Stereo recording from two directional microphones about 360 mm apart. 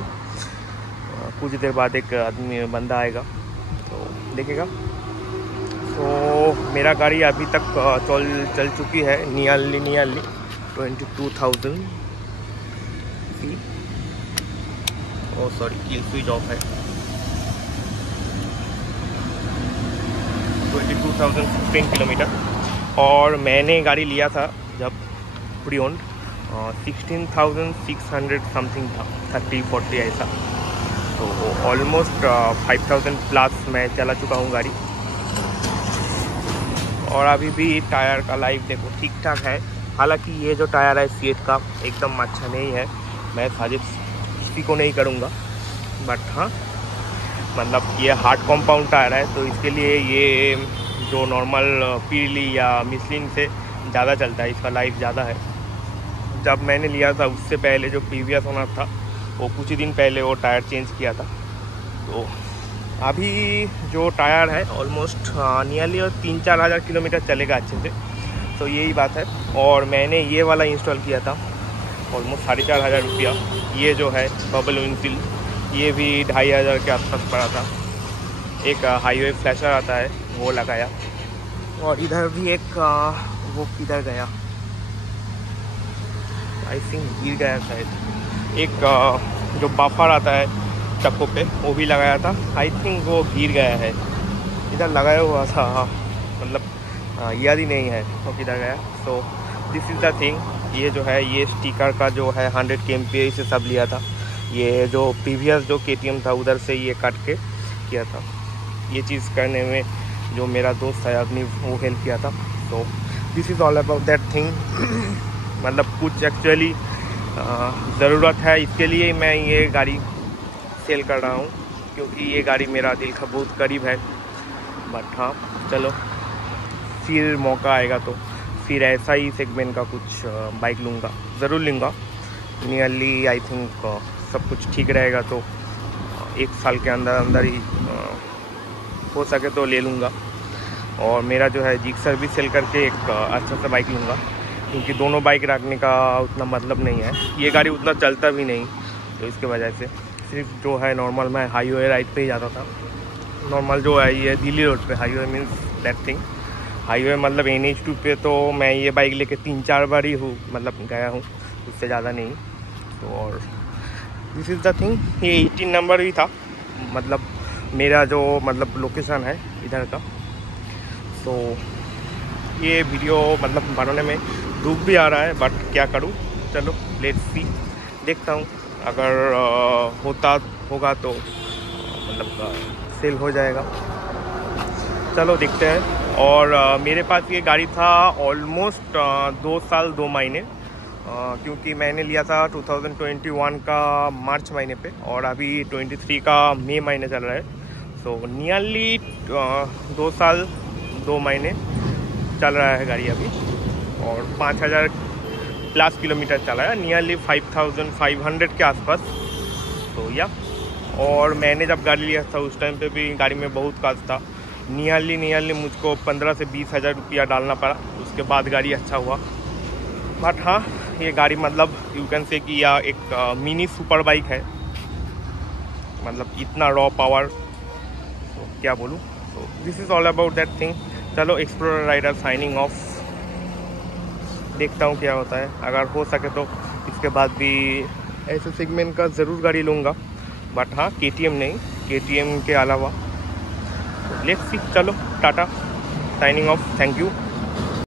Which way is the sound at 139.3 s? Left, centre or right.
Centre.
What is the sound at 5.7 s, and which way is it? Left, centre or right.
Speech, centre.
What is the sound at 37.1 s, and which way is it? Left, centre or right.
Speech, centre.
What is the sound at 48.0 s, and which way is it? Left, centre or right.
Speech, centre.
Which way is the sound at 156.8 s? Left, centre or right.
Centre.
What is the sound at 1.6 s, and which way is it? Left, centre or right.
Speech, centre.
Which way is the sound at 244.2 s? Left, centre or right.
Centre.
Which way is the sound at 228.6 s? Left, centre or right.
Centre.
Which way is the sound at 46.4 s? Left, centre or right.
Centre.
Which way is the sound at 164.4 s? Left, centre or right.
Centre.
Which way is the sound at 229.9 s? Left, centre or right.
Centre.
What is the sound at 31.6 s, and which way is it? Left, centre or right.
Speech, centre.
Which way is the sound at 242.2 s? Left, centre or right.
Centre.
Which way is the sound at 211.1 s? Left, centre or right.
Centre.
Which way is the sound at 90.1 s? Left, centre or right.
Centre.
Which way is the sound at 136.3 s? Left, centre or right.
Centre.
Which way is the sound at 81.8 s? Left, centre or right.
Centre.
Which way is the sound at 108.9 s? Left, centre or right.
Centre.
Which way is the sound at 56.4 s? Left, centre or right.
Centre.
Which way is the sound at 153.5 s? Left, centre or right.
Centre.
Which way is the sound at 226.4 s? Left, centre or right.
Centre.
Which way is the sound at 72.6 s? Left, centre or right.
Centre.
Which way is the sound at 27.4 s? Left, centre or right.
Centre.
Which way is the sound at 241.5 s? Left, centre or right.
Left.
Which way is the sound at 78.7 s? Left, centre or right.
Centre.